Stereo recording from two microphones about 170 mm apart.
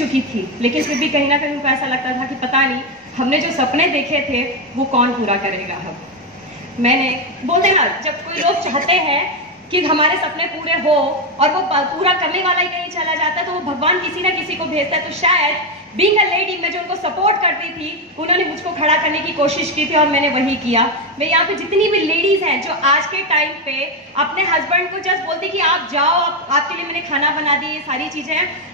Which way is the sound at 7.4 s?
40° right (ahead or behind).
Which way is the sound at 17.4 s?
35° right (ahead or behind).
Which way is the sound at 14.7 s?
35° right (ahead or behind).